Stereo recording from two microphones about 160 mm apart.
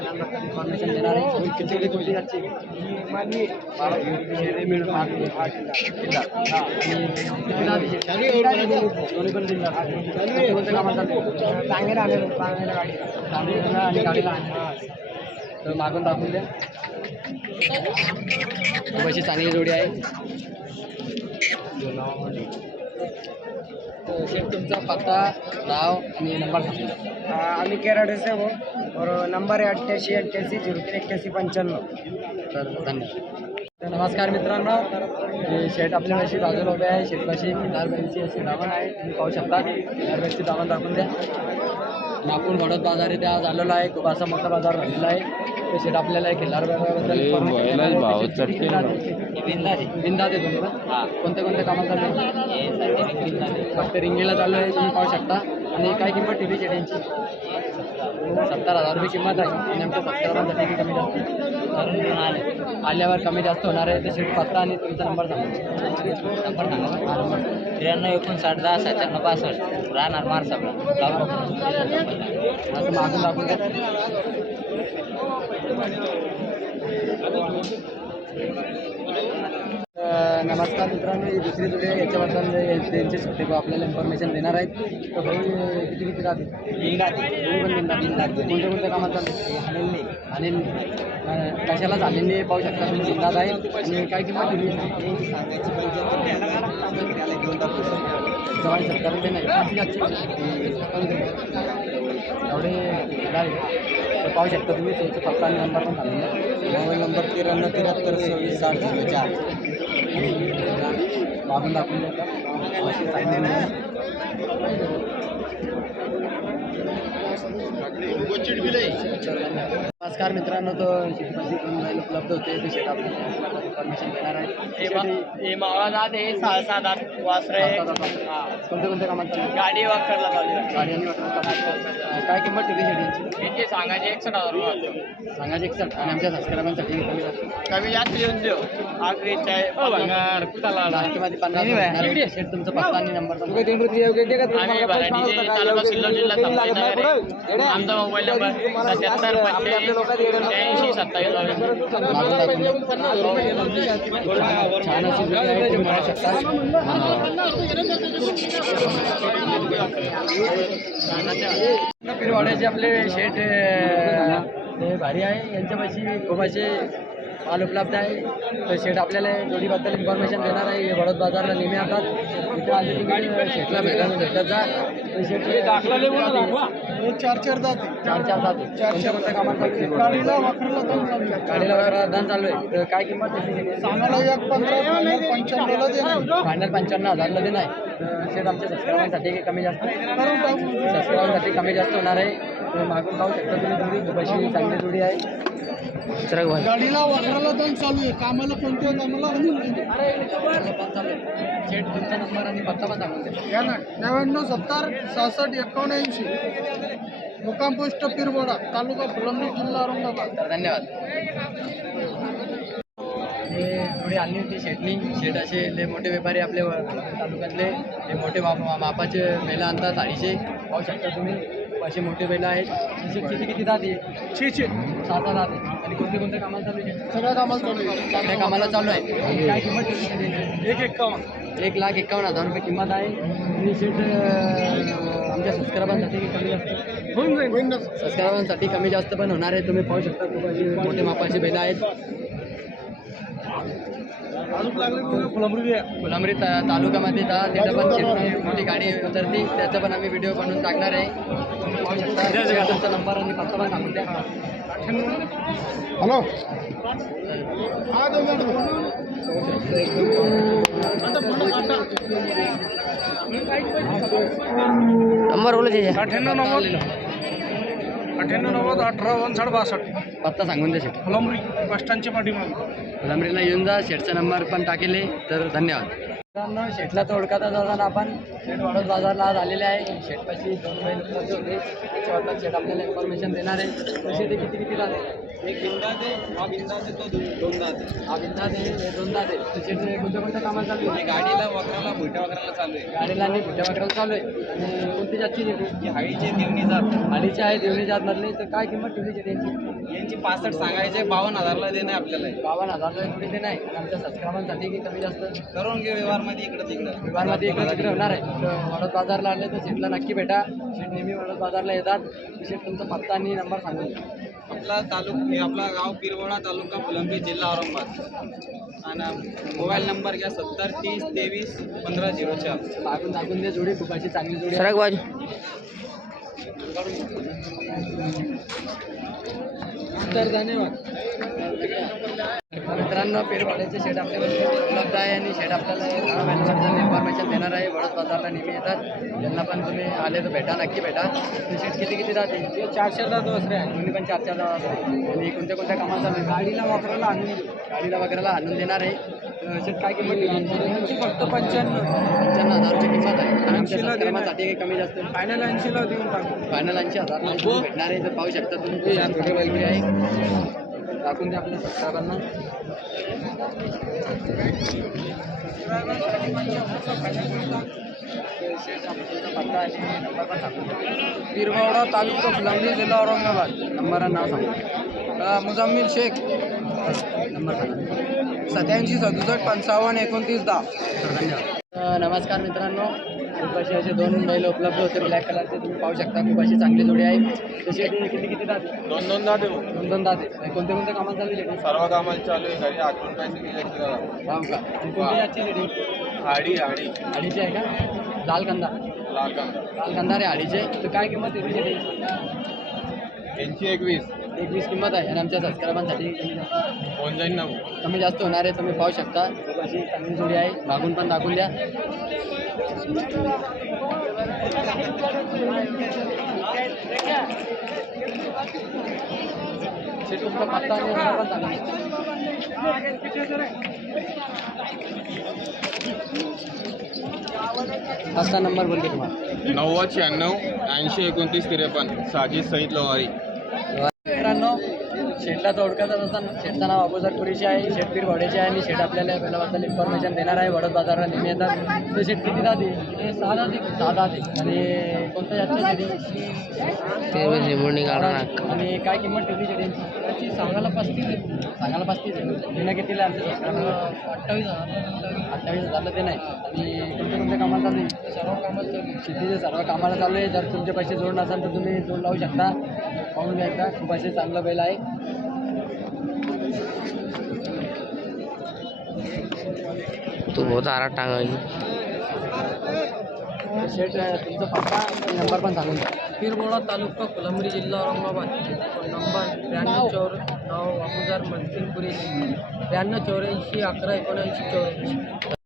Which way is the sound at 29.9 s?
5° left (ahead or behind).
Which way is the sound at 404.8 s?
35° right (ahead or behind).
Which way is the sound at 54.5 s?
40° left (ahead or behind).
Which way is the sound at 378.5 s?
30° right (ahead or behind).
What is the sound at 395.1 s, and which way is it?
Speech, 60° right (ahead or behind).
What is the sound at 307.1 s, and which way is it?
Speech, 5° right (ahead or behind).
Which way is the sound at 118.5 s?
60° right (ahead or behind).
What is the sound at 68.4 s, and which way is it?
A man's voice, 25° right (ahead or behind).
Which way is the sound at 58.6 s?
5° left (ahead or behind).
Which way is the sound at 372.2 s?
60° right (ahead or behind).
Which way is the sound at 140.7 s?
35° right (ahead or behind).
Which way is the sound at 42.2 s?
65° right (ahead or behind).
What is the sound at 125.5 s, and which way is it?
A man's voice, 5° left (ahead or behind).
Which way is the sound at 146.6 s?
40° left (ahead or behind).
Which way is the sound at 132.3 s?
30° right (ahead or behind).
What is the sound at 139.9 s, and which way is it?
Speech, 10° right (ahead or behind).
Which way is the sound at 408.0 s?
30° right (ahead or behind).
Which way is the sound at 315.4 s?
30° right (ahead or behind).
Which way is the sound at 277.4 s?
Centre (ahead or behind).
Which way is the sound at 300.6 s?
30° right (ahead or behind).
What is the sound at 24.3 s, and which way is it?
Speech, 30° right (ahead or behind).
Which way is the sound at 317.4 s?
15° right (ahead or behind).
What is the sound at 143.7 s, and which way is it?
Speech, 60° left (ahead or behind).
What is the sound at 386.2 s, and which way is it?
Speech, 25° right (ahead or behind).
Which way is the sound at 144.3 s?
30° left (ahead or behind).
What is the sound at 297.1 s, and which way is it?
Speech, centre (ahead or behind).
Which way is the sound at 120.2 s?
25° right (ahead or behind).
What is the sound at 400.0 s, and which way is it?
Speech, 25° right (ahead or behind).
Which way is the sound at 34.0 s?
Centre (ahead or behind).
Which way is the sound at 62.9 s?
10° left (ahead or behind).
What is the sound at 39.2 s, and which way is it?
A man's voice, 10° left (ahead or behind).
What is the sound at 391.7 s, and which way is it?
A man's voice, 5° left (ahead or behind).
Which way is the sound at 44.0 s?
5° left (ahead or behind).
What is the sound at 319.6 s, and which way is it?
A man's voice, 20° right (ahead or behind).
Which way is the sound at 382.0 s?
30° right (ahead or behind).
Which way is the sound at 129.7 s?
10° left (ahead or behind).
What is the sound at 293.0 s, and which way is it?
Speech, centre (ahead or behind).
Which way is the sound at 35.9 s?
10° left (ahead or behind).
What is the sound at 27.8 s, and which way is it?
A man's voice, 5° right (ahead or behind).